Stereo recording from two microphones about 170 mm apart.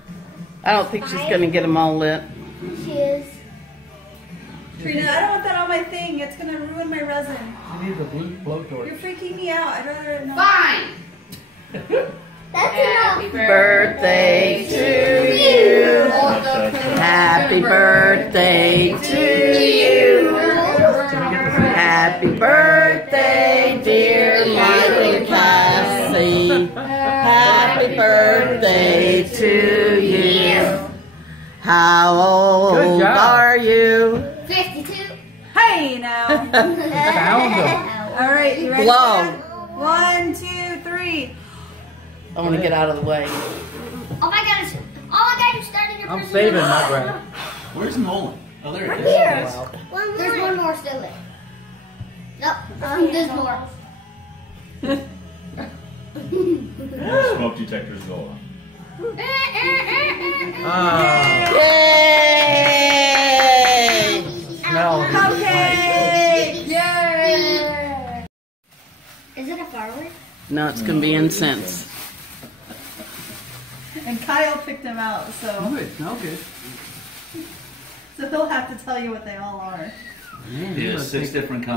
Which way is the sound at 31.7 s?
20° right (ahead or behind).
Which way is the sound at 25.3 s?
30° right (ahead or behind).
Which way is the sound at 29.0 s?
15° right (ahead or behind).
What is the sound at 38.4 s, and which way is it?
A woman's voice, 20° right (ahead or behind).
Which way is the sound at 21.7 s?
15° right (ahead or behind).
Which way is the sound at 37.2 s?
Centre (ahead or behind).